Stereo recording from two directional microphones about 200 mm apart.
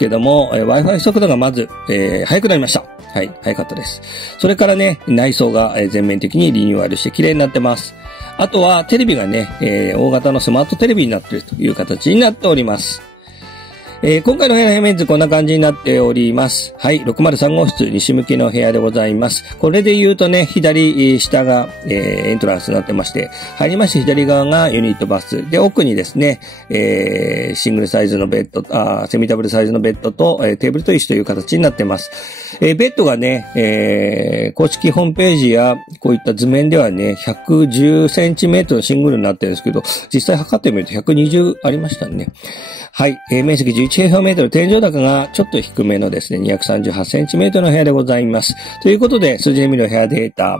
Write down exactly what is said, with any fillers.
けども、えー、Wi-Fi 速度がまず、えー、速くなりました。はい、早かったです。それからね、内装が全面的にリニューアルして綺麗になってます。あとはテレビがね、えー、大型のスマートテレビになっているという形になっております。えー、今回の部屋の平面図こんな感じになっております。はい、ろくまるさんごうしつ西向きの部屋でございます。これで言うとね、左下が、えー、エントランスになってまして、入りまして左側がユニットバス。で、奥にですね、えー、シングルサイズのベッド、あセミダブルサイズのベッドと、えー、テーブルと椅子という形になってます。えー、ベッドがね、えー、公式ホームページやこういった図面ではね、ひゃくじゅっセンチメートルシングルになってるんですけど、実際測ってみるとひゃくにじゅうありましたね。はい、えー、面積じゅういちへいはメートル、天井高がちょっと低めのですね、にひゃくさんじゅうはちセンチメートルの部屋でございます。ということで、数字で見る部屋データ、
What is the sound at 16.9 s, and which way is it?
Speech, 25° left (ahead or behind).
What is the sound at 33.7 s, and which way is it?
Speech, 15° left (ahead or behind).